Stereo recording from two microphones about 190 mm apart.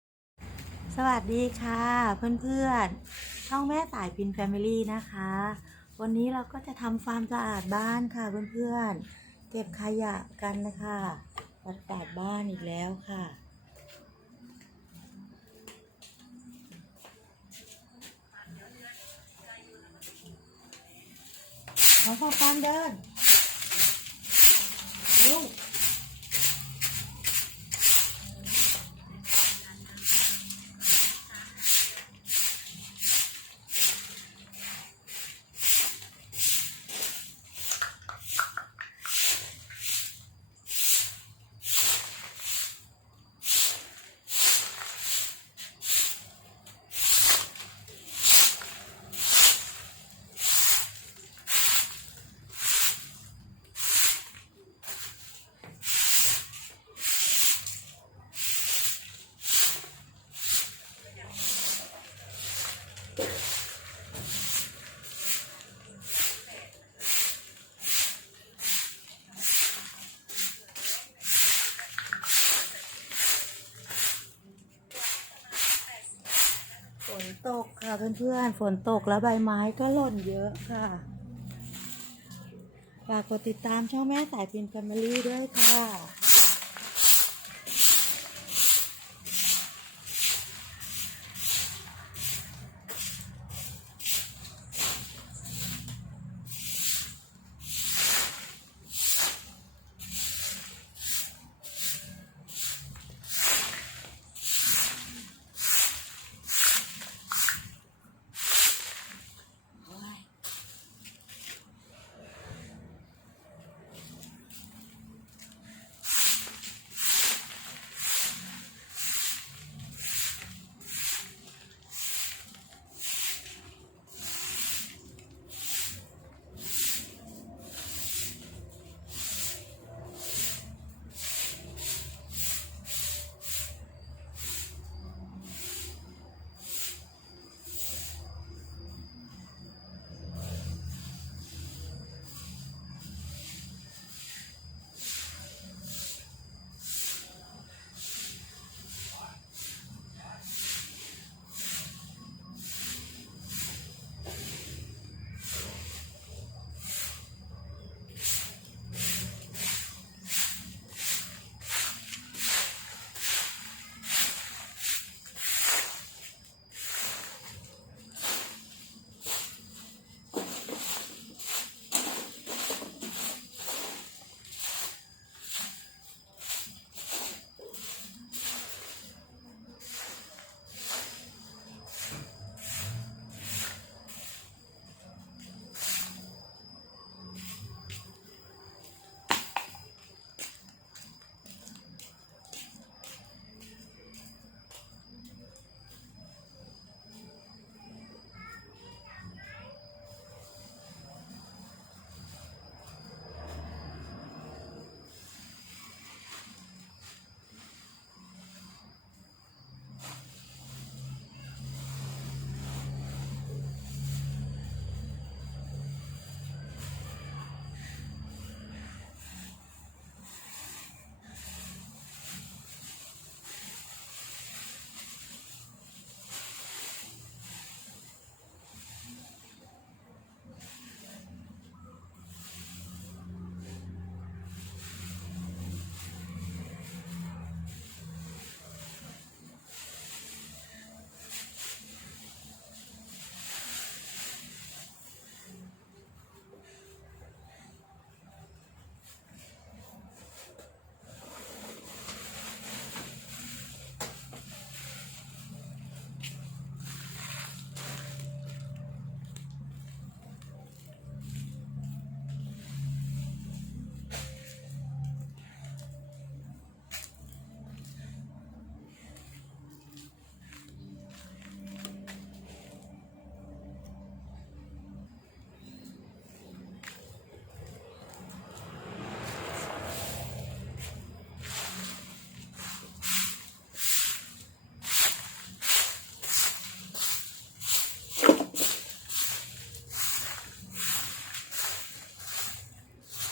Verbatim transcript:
สวัสดีค่ะเพื่อนๆช่องแม่สายพินแฟมิลี่นะคะวันนี้เราก็จะทำความสะอาดบ้านค่ะเพื่อนๆเก็บขยะกันนะคะปัดกวาดบ้านอีกแล้วค่ะน้องพอปานเดินลูกฝนตกค่ะเพื่อนๆฝนตกแล้วใบไม้ก็หล่นเยอะค่ะฝากกดติดตามช่องแม่สายพินแฟมิลี่ด้วยค่ะ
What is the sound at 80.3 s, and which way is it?
Speech, 55° right (ahead or behind).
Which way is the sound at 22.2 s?
35° left (ahead or behind).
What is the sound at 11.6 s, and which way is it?
Speech, 30° right (ahead or behind).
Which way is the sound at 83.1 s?
50° right (ahead or behind).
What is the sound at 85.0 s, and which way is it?
Speech, 5° right (ahead or behind).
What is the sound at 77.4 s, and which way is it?
Speech, 15° right (ahead or behind).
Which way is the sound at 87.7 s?
30° left (ahead or behind).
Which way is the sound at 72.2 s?
Centre (ahead or behind).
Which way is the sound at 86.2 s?
15° left (ahead or behind).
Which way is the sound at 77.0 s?
10° left (ahead or behind).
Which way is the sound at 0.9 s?
Centre (ahead or behind).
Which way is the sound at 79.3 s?
25° right (ahead or behind).